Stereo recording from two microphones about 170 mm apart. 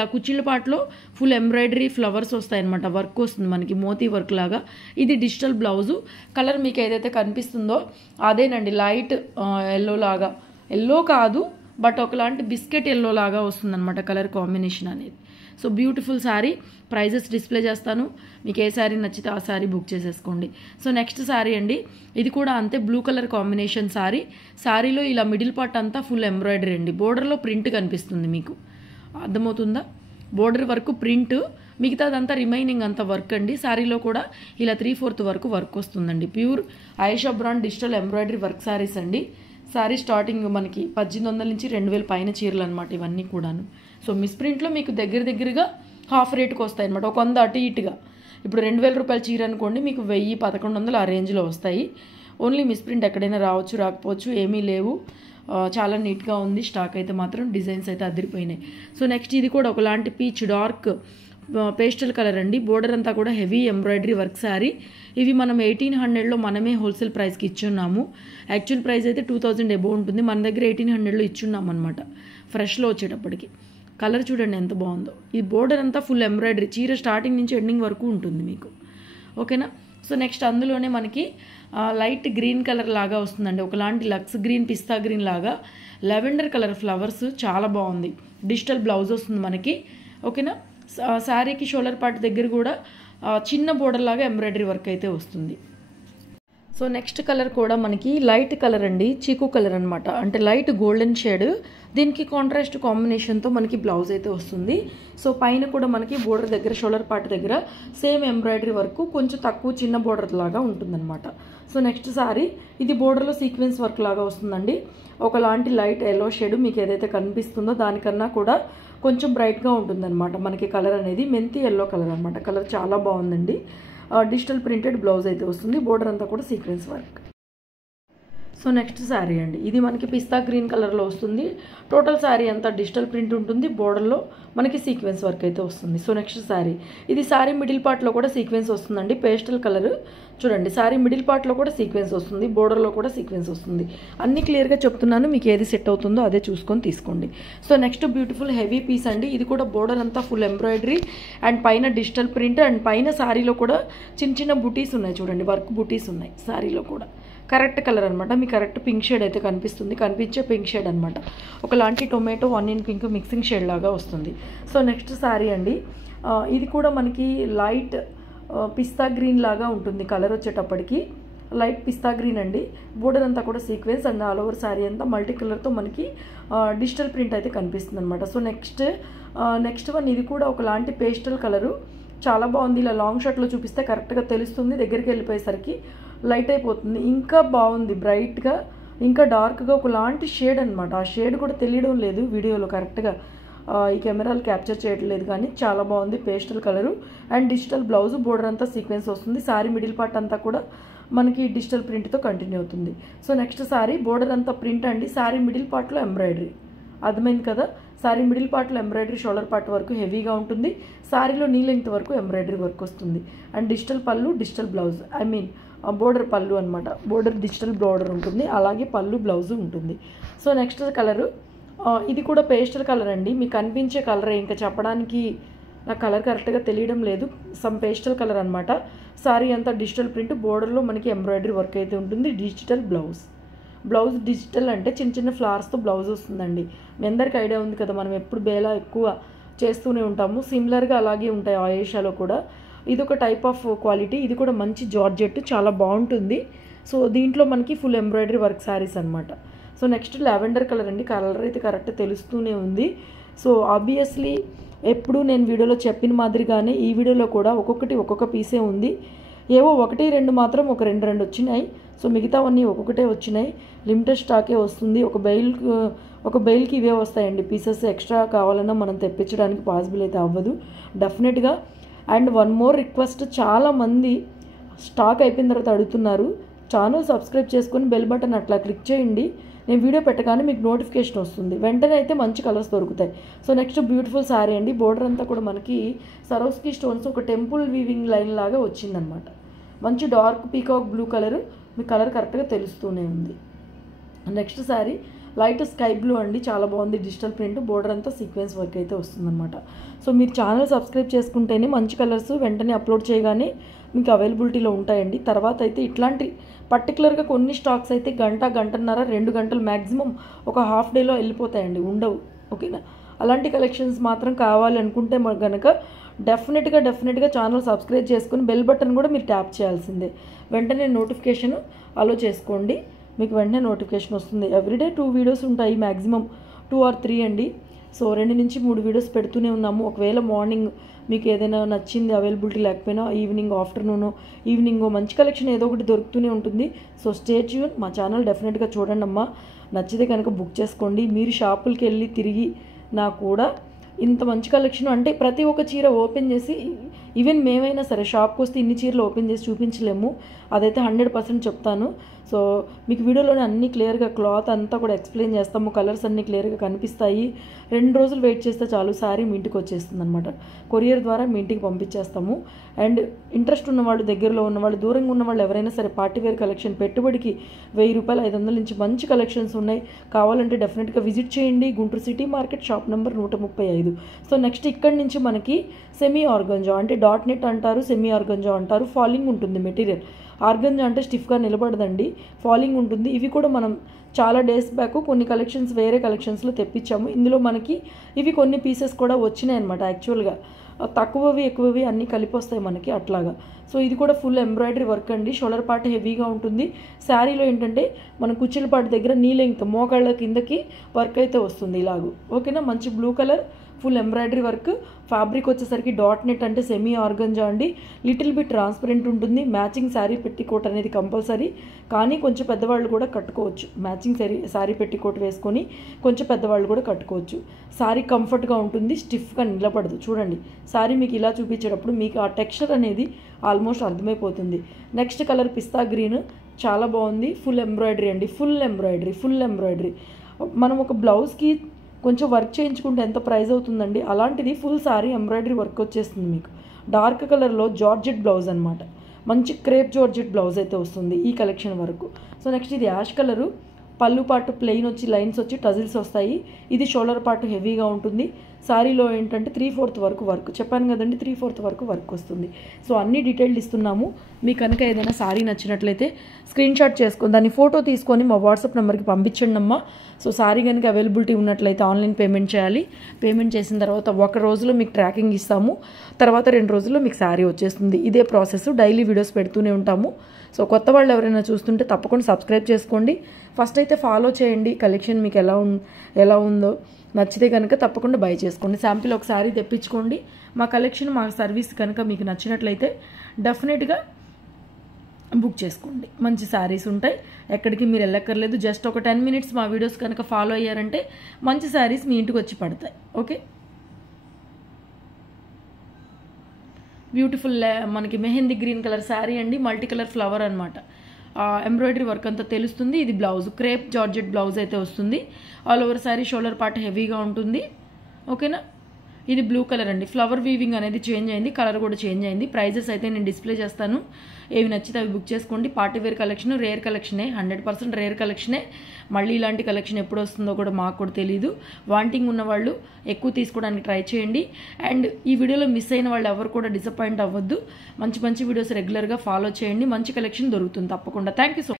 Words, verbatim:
కుచ్చిళ్ళ పాటలో full embroidery flowers వస్తాయన్నమాట, work వస్తుంది మనకి మోతీ వర్క్ లాగా. ఇది డిజిటల్ బ్లౌజు. కలర్ మీకు ఏదైతే కనిపిస్తుందో అదేనండి, లైట్ ఎల్లో లాగా, ఎల్లో కాదు బట్ ఒకలాంటి బిస్కెట్ ఎల్లో లాగా వస్తుందన్నమాట కలర్ కాంబినేషన్ అనేది. So beautiful sari. Prices display చేస్తాను, మీకు ఏ శారీ నచ్చితే ఆ శారీ బుక్ చేసేసుకోండి. సో నెక్స్ట్ శారీ అండి, ఇది కూడా అంతే బ్లూ కలర్ కాంబినేషన్ శారీ. శారీలో ఇలా మిడిల్ పార్ట్ అంతా ఫుల్ ఎంబ్రాయిడరీ అండి, బోర్డర్లో ప్రింట్ కనిపిస్తుంది మీకు, అర్థమవుతుందా? బోర్డర్ వరకు ప్రింట్, మిగతాదంతా రిమైనింగ్ అంతా వర్క్ అండి. శారీలో కూడా ఇలా త్రీ ఫోర్త్ వరకు వర్క్ వస్తుందండి. Pure Ayesha brand digital embroidery work saris అండి. శారీ స్టార్టింగ్ మనకి పద్దెనిమిది వందల నుంచి రెండు వేల పైన చీరలు అనమాట ఇవన్నీ కూడాను. సో మిస్ ప్రింట్లో మీకు దగ్గర దగ్గరగా హాఫ్ రేట్కి వస్తాయి అనమాట, ఒక వంద అటు ఇటుగా. ఇప్పుడు రెండు వేల రూపాయల చీర అనుకోండి, మీకు వెయ్యి పదకొండు వందలు ఆ రేంజ్లో వస్తాయి. ఓన్లీ మిస్ ప్రింట్ ఎక్కడైనా రావచ్చు రాకపోవచ్చు, ఏమీ లేవు. చాలా నీట్గా ఉంది స్టాక్ అయితే మాత్రం, డిజైన్స్ అయితే అదిరిపోయినాయి. సో నెక్స్ట్ ఇది కూడా ఒకలాంటి పీచ్ డార్క్ పేస్టల్ కలర్ అండి. బోర్డర్ అంతా కూడా హెవీ ఎంబ్రాయిడరీ వర్క్ శారీ. ఇవి మనం ఎయిటీన్ హండ్రెడ్లో మనమే హోల్సేల్ ప్రైస్కి ఇచ్చున్నాము. యాక్చువల్ ప్రైస్ అయితే టూ థౌజండ్ ఎబో ఉంటుంది, మన దగ్గర ఎయిటీన్ హండ్రెడ్లో ఇచ్చున్నాం అనమాట ఫ్రెష్లో వచ్చేటప్పటికి. కలర్ చూడండి ఎంత బాగుందో. ఈ బోర్డర్ అంతా ఫుల్ ఎంబ్రాయిడరీ, చీర స్టార్టింగ్ నుంచి ఎండింగ్ వరకు ఉంటుంది మీకు, ఓకేనా? సో నెక్స్ట్ అందులోనే మనకి లైట్ గ్రీన్ కలర్ లాగా వస్తుందండి, ఒకలాంటి లక్స్ గ్రీన్ పిస్తా గ్రీన్ లాగా లెవెండర్ కలర్ ఫ్లవర్స్, చాలా బాగుంది. డిజిటల్ బ్లౌజ్ వస్తుంది మనకి, ఓకేనా? శారీకి షోల్డర్ పార్ట్ దగ్గర కూడా చిన్న బోర్డర్ లాగా ఎంబ్రాయిడరీ వర్క్ అయితే వస్తుంది. సో నెక్స్ట్ కలర్ కూడా మనకి లైట్ కలర్ అండి, చీకు కలర్ అనమాట, అంటే లైట్ గోల్డెన్ షేడ్. దీనికి కాంట్రాస్ట్ కాంబినేషన్తో మనకి బ్లౌజ్ అయితే వస్తుంది. సో పైన కూడా మనకి బోర్డర్ దగ్గర షోల్డర్ పార్ట్ దగ్గర సేమ్ ఎంబ్రాయిడరీ వర్క్, కొంచెం తక్కువ చిన్న బోర్డర్ లాగా ఉంటుందన్నమాట. సో నెక్స్ట్ సారీ ఇది బోర్డర్లో సీక్వెన్స్ వర్క్ లాగా వస్తుందండి. ఒకలాంటి లైట్ ఎల్లో షేడ్ మీకు ఏదైతే కనిపిస్తుందో దానికన్నా కూడా కొంచెం బ్రైట్గా ఉంటుందన్నమాట మనకి కలర్ అనేది. మెంతి ఎల్లో కలర్ అనమాట, కలర్ చాలా బాగుందండి. డిజిటల్ ప్రింటెడ్ బ్లౌజ్ అయితే వస్తుంది, బోర్డర్ అంతా కూడా sequence work. So next sari అండి, ఇది మనకి పిస్తా గ్రీన్ కలర్లో వస్తుంది. టోటల్ శారీ అంతా డిజిటల్ ప్రింట్ ఉంటుంది, బోర్డర్లో మనకి సీక్వెన్స్ వర్క్ అయితే వస్తుంది. సో నెక్స్ట్ శారీ, ఇది శారీ మిడిల్ పార్ట్లో కూడా సీక్వెన్స్ వస్తుందండి, పేస్టల్ కలర్ చూడండి. శారీ మిడిల్ పార్ట్లో కూడా సీక్వెన్స్ వస్తుంది, బోర్డర్లో కూడా సీక్వెన్స్ వస్తుంది. అన్ని క్లియర్గా చెప్తున్నాను, మీకు ఏది సెట్ అవుతుందో అదే చూసుకొని తీసుకోండి. So next beautiful heavy piece అండి, ఇది కూడా బోర్డర్ అంతా ఫుల్ ఎంబ్రాయిడరీ అండ్ పైన డిజిటల్ ప్రింట్ అండ్ పైన శారీలో కూడా చిన్న చిన్న బుటీస్ ఉన్నాయి చూడండి, వర్క్ బుటీస్ ఉన్నాయి శారీలో కూడా. కరెక్ట్ కలర్ అనమాట, మీ కరెక్ట్ పింక్ షేడ్ అయితే కనిపిస్తుంది, కనిపించే పింక్ షేడ్ అనమాట. ఒకలాంటి tomato onion pink mixing shade లాగా వస్తుంది. సో నెక్స్ట్ శారీ అండి, ఇది కూడా మనకి లైట్ పిస్తా గ్రీన్ లాగా ఉంటుంది కలర్ వచ్చేటప్పటికి, లైట్ పిస్తా గ్రీన్ అండి. బోర్డర్ అంతా కూడా sequence and all over sari అంతా మల్టీ కలర్తో మనకి డిజిటల్ ప్రింట్ అయితే కనిపిస్తుంది అనమాట. సో నెక్స్ట్ నెక్స్ట్ వన్ ఇది కూడా ఒకలాంటి పేస్టల్ కలరు, చాలా బాగుంది. ఇలా లాంగ్ షాట్లో చూపిస్తే కరెక్ట్గా తెలుస్తుంది, దగ్గరికి వెళ్ళిపోయేసరికి లైట్ అయిపోతుంది. ఇంకా బాగుంది, బ్రైట్గా ఇంకా డార్క్గా ఒకలాంటి షేడ్ అనమాట. ఆ షేడ్ కూడా తెలియడం లేదు వీడియోలో, కరెక్ట్గా ఈ కెమెరాలు క్యాప్చర్ చేయట్లేదు కానీ చాలా బాగుంది. Pastel colour and digital blouse, border అంతా సీక్వెన్స్ వస్తుంది. శారీ మిడిల్ పార్ట్ అంతా కూడా మనకి డిజిటల్ ప్రింట్తో కంటిన్యూ అవుతుంది. సో నెక్స్ట్ శారీ బోర్డర్ అంతా ప్రింట్ అండి, శారీ మిడిల్ పార్ట్లో ఎంబ్రాయిడరీ, అర్థమైంది కదా? శారీ మిడిల్ పార్ట్లో ఎంబ్రాయిడరీ, షోల్డర్ పార్ట్ వరకు హెవీగా ఉంటుంది. శారీలో నీ లెంగ్త్ వరకు ఎంబ్రాయిడరీ వర్క్ వస్తుంది అండ్ డిజిటల్ పళ్ళు, digital blouse, I mean border పళ్ళు అనమాట. బోర్డర్ డిజిటల్ బోర్డర్ ఉంటుంది, అలాగే పళ్ళు బ్లౌజ్ ఉంటుంది. సో నెక్స్ట్ కలరు, ఇది కూడా పేస్టల్ కలర్ అండి, మీకు కనిపించే కలరే, ఇంకా చెప్పడానికి నాకు కలర్ కరెక్ట్గా తెలియడం లేదు. సమ్ పేస్టల్ కలర్ అనమాట. శారీ అంతా డిజిటల్ ప్రింట్, బోర్డర్లో మనకి ఎంబ్రాయిడరీ వర్క్ అయితే ఉంటుంది. డిజిటల్ బ్లౌజ్, బ్లౌజ్ డిజిటల్ అంటే చిన్న చిన్న ఫ్లవర్స్తో బ్లౌజ్ వస్తుందండి. మీ అందరికి ఐడియా ఉంది కదా, మనం ఎప్పుడు బేలా ఎక్కువ చేస్తూనే ఉంటాము, సిమిలర్గా అలాగే ఉంటాయి ఆయేషాలో కూడా. ఇది ఒక టైప్ ఆఫ్ క్వాలిటీ, ఇది కూడా మంచి జార్జెట్, చాలా బాగుంటుంది. సో దీంట్లో మనకి ఫుల్ ఎంబ్రాయిడరీ వర్క్ శారీస్ అనమాట. సో నెక్స్ట్ లావెండర్ కలర్ అండి, కలర్ అయితే కరెక్ట్ తెలుస్తూనే ఉంది. సో ఆబ్వియస్లీ ఎప్పుడు నేను వీడియోలో చెప్పిన మాదిరిగానే ఈ వీడియోలో కూడా ఒక్కొక్కటి ఒక్కొక్క పీసే ఉంది. ఏవో ఒకటి రెండు మాత్రం ఒక రెండు రెండు వచ్చినాయి. సో మిగతావన్నీ ఒక్కొక్కటే వచ్చినాయి, లిమిటెడ్ స్టాకే వస్తుంది. ఒక బెయిల్ ఒక బెయిల్కి ఇవే వస్తాయండి పీసెస్, ఎక్స్ట్రా కావాలన్నా మనం తెప్పించడానికి పాసిబుల్ అయితే అవ్వదు డెఫినెట్గా. అండ్ వన్ మోర్ రిక్వెస్ట్, చాలామంది స్టాక్ అయిపోయిన తర్వాత అడుగుతున్నారు. ఛానల్ సబ్స్క్రైబ్ చేసుకొని బెల్ బటన్ అట్లా క్లిక్ చేయండి. నేను వీడియో పెట్టగానే మీకు నోటిఫికేషన్ వస్తుంది. వెంటనే అయితే మంచి కలర్స్ దొరుకుతాయి. సో నెక్స్ట్ బ్యూటిఫుల్ శారీ అండి. బోర్డర్ అంతా కూడా మనకి సరోస్కి స్టోన్స్ ఒక టెంపుల్ వీవింగ్ లైన్ లాగా వచ్చిందనమాట. మంచి డార్క్ పీకాక్ బ్లూ కలర్, మీ కలర్ కరెక్ట్గా తెలుస్తూనే ఉంది. Next sari light sky blue అండి. చాలా బాగుంది. డిజిటల్ ప్రింట్, బోర్డర్ అంతా సీక్వెన్స్ వర్క్ అయితే వస్తుందన్నమాట. సో మీరు ఛానల్ సబ్స్క్రైబ్ చేసుకుంటేనే మంచి కలర్స్ వెంటనే అప్లోడ్ చేయగానే మీకు అవైలబిలిటీలో ఉంటాయండి. తర్వాత అయితే ఇట్లాంటి పర్టికులర్గా కొన్ని స్టాక్స్ అయితే గంట గంటన్నర రెండు గంటలు మ్యాక్సిమం ఒక హాఫ్ డేలో వెళ్ళిపోతాయండి, ఉండవు. ఓకేనా? అలాంటి కలెక్షన్స్ మాత్రం కావాలి అనుకుంటే కనుక డెఫినెట్గా డెఫినెట్గా ఛానల్ సబ్స్క్రైబ్ చేసుకుని బెల్ బటన్ కూడా మీరు ట్యాప్ చేయాల్సిందే. వెంటనే నోటిఫికేషన్ అలో చేసుకోండి, మీకు వెంటనే నోటిఫికేషన్ వస్తుంది. ఎవ్రీడే టూ వీడియోస్ ఉంటాయి, మ్యాక్సిమం టూ ఆర్ త్రీ అండి. సో రెండు నుంచి మూడు వీడియోస్ పెడుతూనే ఉన్నాము. ఒకవేళ మార్నింగ్ మీకు ఏదైనా నచ్చింది అవైలబిలిటీ లేకపోయినా ఈవినింగ్ ఆఫ్టర్నూన్ ఈవినింగ్ మంచి కలెక్షన్ ఏదో ఒకటి దొరుకుతూనే ఉంటుంది. So stay tune. మా ఛానల్ డెఫినెట్గా చూడండి అమ్మా. నచ్చితే కనుక బుక్ చేసుకోండి. మీరు షాపులకి వెళ్ళి తిరిగి నా కూడా ఇంత మంచి కలెక్షన్ అంటే ప్రతి ఒక్క చీర ఓపెన్ చేసి ఈవెన్ మేమైనా సరే షాప్కి వస్తే ఇన్ని చీరలు ఓపెన్ చేసి చూపించలేము, అదైతే హండ్రెడ్ పర్సెంట్ చెప్తాను. సో మీకు వీడియోలోనే అన్నీ క్లియర్గా క్లాత్ అంతా కూడా ఎక్స్ప్లెయిన్ చేస్తాము, కలర్స్ అన్నీ క్లియర్గా కనిపిస్తాయి. రెండు రోజులు వెయిట్ చేస్తే చాలు, శారీ మీ ఇంటికి వచ్చేస్తుంది అనమాట. కొరియర్ ద్వారా మీ ఇంటికి పంపించేస్తాము. అండ్ ఇంట్రెస్ట్ ఉన్నవాళ్ళు, దగ్గరలో ఉన్నవాళ్ళు, దూరంగా ఉన్నవాళ్ళు ఎవరైనా సరే పార్టీవేర్ కలెక్షన్ పెట్టుబడికి వెయ్యి రూపాయలు ఐదు వందల నుంచి మంచి కలెక్షన్స్ ఉన్నాయి. కావాలంటే డెఫినెట్గా విజిట్ చేయండి. Guntur city market, shop number నూట ముప్పై ఐదు. సో నెక్స్ట్ ఇక్కడి నుంచి మనకి సెమీ ఆర్గంజా అంటే డాట్ నెట్ అంటారు, సెమీ ఆర్గంజా అంటారు. ఫాలింగ్ ఉంటుంది మెటీరియల్. ఆర్గంజా అంటే స్టిఫ్గా నిలబడదండి, ఫాలింగ్ ఉంటుంది. ఇవి కూడా మనం చాలా డేస్ బ్యాక్ కొన్ని కలెక్షన్స్ వేరే కలెక్షన్స్లో తెప్పించాము. ఇందులో మనకి ఇవి కొన్ని పీసెస్ కూడా వచ్చినాయి అనమాట. యాక్చువల్గా తక్కువవి ఎక్కువవి అన్నీ కలిపి వస్తాయి మనకి అట్లాగా. సో ఇది కూడా ఫుల్ ఎంబ్రాయిడరీ వర్క్ అండి. షోల్డర్ పార్ట్ హెవీగా ఉంటుంది. శారీలో ఏంటంటే మన కుచ్చిల పార్ట్ దగ్గర నీ లెంగ్త్ మోకాళ్ళ కిందకి వర్క్ అయితే వస్తుంది ఇలాగూ. ఓకేనా? మంచి blue colour full embroidery work. Fabric వచ్చేసరికి డాట్ నెట్ అంటే సెమీ ఆర్గంజా అండి. లిటిల్ బిట్ ట్రాన్స్పరెంట్ ఉంటుంది. మ్యాచింగ్ శారీ పెట్టికోట్ అనేది కంపల్సరీ, కానీ కొంచెం పెద్దవాళ్ళు కూడా కట్టుకోవచ్చు. మ్యాచింగ్ శారీ శారీ పెట్టికోట్ వేసుకొని కొంచెం పెద్దవాళ్ళు కూడా కట్టుకోవచ్చు. శారీ కంఫర్ట్గా ఉంటుంది, స్టిఫ్గా నిలబడదు. చూడండి శారీ మీకు ఇలా చూపించేటప్పుడు మీకు ఆ టెక్స్చర్ అనేది ఆల్మోస్ట్ అర్థమైపోతుంది. నెక్స్ట్ కలర్ పిస్తా గ్రీన్, చాలా బాగుంది. ఫుల్ ఎంబ్రాయిడరీ అండి, ఫుల్ ఎంబ్రాయిడరీ ఫుల్ ఎంబ్రాయిడరీ. మనం ఒక బ్లౌజ్కి కొంచెం వర్క్ చేయించుకుంటే ఎంత ప్రైస్ అవుతుందండి, అలాంటిది ఫుల్ శారీ ఎంబ్రాయిడరీ వర్క్ వచ్చేస్తుంది మీకు. డార్క్ కలర్లో జార్జెట్ బ్లౌజ్ అనమాట. మంచి క్రేప్ జార్జెట్ బ్లౌజ్ అయితే వస్తుంది ఈ కలెక్షన్ వరకు. సో నెక్స్ట్ ఇది యాష్ కలరు. పళ్ళు పాటు ప్లెయిన్ వచ్చి లైన్స్ వచ్చి టజిల్స్ వస్తాయి. ఇది షోల్డర్ పార్ట్ హెవీగా ఉంటుంది. శారీలో ఏంటంటే త్రీ ఫోర్త్ వరకు వర్క్, చెప్పాను కదండి, త్రీ ఫోర్త్ వరకు వర్క్ వస్తుంది. సో అన్ని డీటెయిల్ ఇస్తున్నాము. మీకు కనుక ఏదైనా శారీ నచ్చినట్లయితే స్క్రీన్ షాట్ చేసుకొని దాన్ని ఫోటో తీసుకొని మా వాట్సాప్ నెంబర్కి పంపించండి అమ్మా. సో శారీ కనుక అవైలబిలిటీ ఉన్నట్లయితే ఆన్లైన్ పేమెంట్ చేయాలి. పేమెంట్ చేసిన తర్వాత ఒక రోజులో మీకు ట్రాకింగ్ ఇస్తాము. తర్వాత రెండు రోజుల్లో మీకు శారీ వచ్చేస్తుంది. ఇదే ప్రాసెస్. డైలీ వీడియోస్ పెడుతూనే ఉంటాము. సో కొత్త వాళ్ళు ఎవరైనా చూస్తుంటే తప్పకుండా సబ్స్క్రైబ్ చేసుకోండి. ఫస్ట్ అయితే ఫాలో చేయండి. కలెక్షన్ మీకు ఎలా ఉం ఎలా ఉందో నచ్చితే కనుక తప్పకుండా బై చేసుకోండి. శాంపిల్ ఒక శారీ తెప్పించుకోండి. మా కలెక్షన్ మా సర్వీస్ కనుక మీకు నచ్చినట్లయితే డెఫినెట్గా బుక్ చేసుకోండి. మంచి శారీస్ ఉంటాయి, ఎక్కడికి మీరు వెళ్ళక్కర్లేదు. జస్ట్ ఒక టెన్ మినిట్స్ మా వీడియోస్ కనుక ఫాలో అయ్యారంటే మంచి శారీస్ మీ ఇంటికి వచ్చి పడతాయి. ఓకే, బ్యూటిఫుల్ మనకి మెహందీ గ్రీన్ కలర్ శారీ అండి. మల్టీ కలర్ ఫ్లవర్ అనమాట. ఎంబ్రాయిడరీ వర్క్ అంతా తెలుస్తుంది. ఇది బ్లౌజ్ క్రేప్ జార్జెట్ బ్లౌజ్ అయితే వస్తుంది. All over sari shoulder part హెవీగా ఉంటుంది. ఓకేనా? ఇది బ్లూ కలర్ అండి. ఫ్లవర్ వీవింగ్ అనేది చేంజ్ అయింది, కలర్ కూడా చేంజ్ అయింది. ప్రైజెస్ అయితే నేను డిస్ప్లే చేస్తాను. ఏవి నచ్చితే అవి బుక్ చేసుకోండి. Party wear collection rare కలెక్షనే, hundred percent rare కలెక్షనే. మళ్ళీ ఇలాంటి కలెక్షన్ ఎప్పుడు వస్తుందో కూడా మాకు కూడా తెలియదు. వాంటింగ్ ఉన్నవాళ్ళు ఎక్కువ తీసుకోవడానికి ట్రై చేయండి. అండ్ ఈ వీడియోలో మిస్ అయిన వాళ్ళు ఎవరు కూడా డిసప్పాయింట్ అవ్వద్దు. మంచి మంచి వీడియోస్ రెగ్యులర్గా ఫాలో చేయండి. మంచి కలెక్షన్ దొరుకుతుంది తప్పకుండా. Thank you so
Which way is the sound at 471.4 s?
5° right (ahead or behind).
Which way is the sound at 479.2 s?
20° right (ahead or behind).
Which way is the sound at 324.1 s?
15° left (ahead or behind).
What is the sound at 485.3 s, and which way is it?
A woman's voice, 10° right (ahead or behind).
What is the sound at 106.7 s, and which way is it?
A woman's voice, 10° left (ahead or behind).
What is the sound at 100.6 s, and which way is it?
A woman's voice, centre (ahead or behind).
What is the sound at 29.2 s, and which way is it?
A woman's voice, centre (ahead or behind).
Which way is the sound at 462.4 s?
5° right (ahead or behind).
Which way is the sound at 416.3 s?
15° left (ahead or behind).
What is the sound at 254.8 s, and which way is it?
A woman's voice, 20° left (ahead or behind).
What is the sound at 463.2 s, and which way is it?
Speech, 15° left (ahead or behind).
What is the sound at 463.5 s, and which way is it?
A woman's voice, centre (ahead or behind).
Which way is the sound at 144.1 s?
5° right (ahead or behind).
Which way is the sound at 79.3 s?
5° right (ahead or behind).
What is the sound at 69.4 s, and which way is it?
A woman's voice, centre (ahead or behind).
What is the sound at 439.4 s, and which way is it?
A woman's voice, 15° left (ahead or behind).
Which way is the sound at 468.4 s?
5° right (ahead or behind).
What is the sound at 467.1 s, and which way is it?
Speech, 10° left (ahead or behind).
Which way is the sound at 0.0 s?
5° left (ahead or behind).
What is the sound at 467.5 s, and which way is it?
A woman's voice, 5° right (ahead or behind).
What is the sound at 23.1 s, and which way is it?
A woman's voice, centre (ahead or behind).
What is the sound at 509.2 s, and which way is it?
Speech, 5° right (ahead or behind).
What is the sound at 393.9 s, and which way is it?
A woman's voice, 15° left (ahead or behind).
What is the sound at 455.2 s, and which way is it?
A woman's voice, 10° left (ahead or behind).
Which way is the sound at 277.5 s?
20° left (ahead or behind).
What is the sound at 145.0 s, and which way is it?
A woman's voice, centre (ahead or behind).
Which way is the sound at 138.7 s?
5° right (ahead or behind).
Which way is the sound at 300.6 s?
15° left (ahead or behind).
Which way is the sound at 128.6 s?
5° right (ahead or behind).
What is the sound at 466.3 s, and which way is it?
A woman's voice, centre (ahead or behind).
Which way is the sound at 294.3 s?
15° left (ahead or behind).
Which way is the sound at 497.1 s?
5° right (ahead or behind).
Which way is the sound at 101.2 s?
20° left (ahead or behind).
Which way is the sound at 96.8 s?
5° right (ahead or behind).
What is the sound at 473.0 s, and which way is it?
A woman's voice, 20° right (ahead or behind).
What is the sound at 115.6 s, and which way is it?
A woman's voice, 15° left (ahead or behind).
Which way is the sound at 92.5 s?
5° left (ahead or behind).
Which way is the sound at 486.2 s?
15° right (ahead or behind).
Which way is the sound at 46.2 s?
Centre (ahead or behind).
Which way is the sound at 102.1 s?
Centre (ahead or behind).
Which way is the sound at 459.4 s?
30° left (ahead or behind).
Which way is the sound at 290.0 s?
20° left (ahead or behind).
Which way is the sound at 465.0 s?
10° left (ahead or behind).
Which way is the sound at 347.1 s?
20° left (ahead or behind).